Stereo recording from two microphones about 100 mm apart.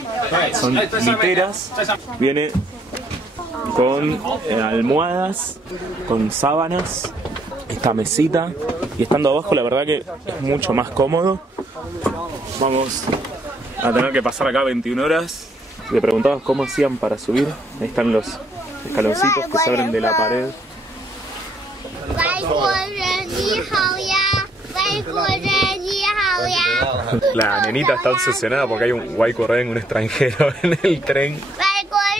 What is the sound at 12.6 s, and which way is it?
Speech, 90° right.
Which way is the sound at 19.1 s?
30° left (ahead or behind).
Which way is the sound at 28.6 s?
15° left (ahead or behind).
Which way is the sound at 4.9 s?
30° right (ahead or behind).